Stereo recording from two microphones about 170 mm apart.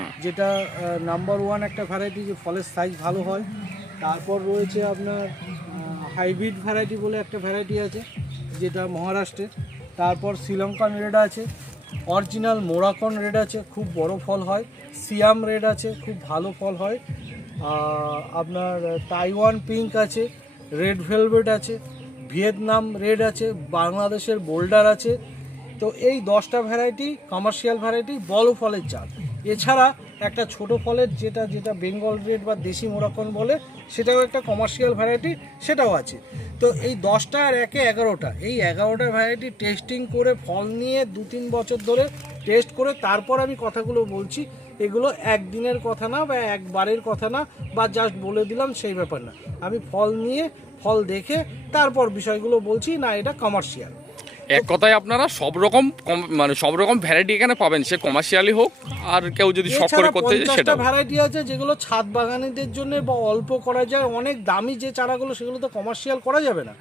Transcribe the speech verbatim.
যেটা number one একটা variety, যে ফলের সাইজ ভালো হয়। তারপর রয়েছে আপনার হাইব্রিড ভ্যারাইটি বলে একটা ভ্যারাইটি আছে, যেটা মহারাষ্ট্রের। তারপর শ্রীলঙ্কান রেড আছে, অরিজিনাল মোরাকন রেড আছে, খুব বড় ফল হয়। সিয়াম রেড আছে, খুব ভালো ফল হয়। আপনার তাইওয়ান পিঙ্ক আছে, রেড ভেলভেট আছে, ভিয়েতনাম রেড আছে, বাংলাদেশের বোল্ডার আছে। তো এই দশটা ভ্যারাইটি কমার্শিয়াল ভ্যারাইটি বড় ফলের চাল। এছাড়া একটা ছোট ফলের যেটা যেটা বেঙ্গল রেড বা দেশি মোরাকন বলে, সেটাও একটা কমার্শিয়াল ভ্যারাইটি, সেটাও আছে। তো এই দশটা আর একে এগারোটা, এই এগারোটা ভ্যারাইটি টেস্টিং করে ফল নিয়ে দু তিন বছর ধরে টেস্ট করে তারপর আমি কথাগুলো বলছি। এগুলো একদিনের কথা না বা একবারের কথা না, বা জাস্ট বলে দিলাম সেই ব্যাপার না। আমি ফল নিয়ে ফল দেখে তারপর বিষয়গুলো বলছি, না এটা কমার্শিয়াল। এক কথায় আপনারা সব রকম মানে সব রকম ভ্যারাইটি এখানে পাবেন, সে কমার্শিয়ালি হোক আর কেউ যদি শখ করে করতে চায় সেটা। ভ্যারাইটি আছে যেগুলো ছাদ বাগানীদের জন্য বা অল্প করা যায়। অনেক দামি যে চারাগুলো, সেগুলো তো কমার্শিয়াল করা যাবে না।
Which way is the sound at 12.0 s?
5° right (ahead or behind).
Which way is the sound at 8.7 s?
20° right (ahead or behind).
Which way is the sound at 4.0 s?
30° right (ahead or behind).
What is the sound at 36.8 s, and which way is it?
Speech, 90° left.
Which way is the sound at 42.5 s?
20° left (ahead or behind).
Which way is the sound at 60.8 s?
10° left (ahead or behind).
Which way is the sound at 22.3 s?
10° left (ahead or behind).